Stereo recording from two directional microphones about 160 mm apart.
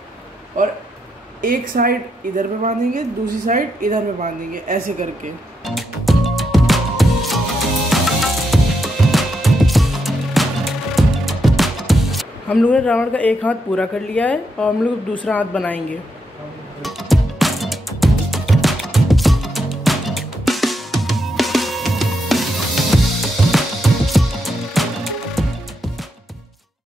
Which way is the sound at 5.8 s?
Centre (ahead or behind).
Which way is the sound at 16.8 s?
Centre (ahead or behind).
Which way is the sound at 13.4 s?
5° left (ahead or behind).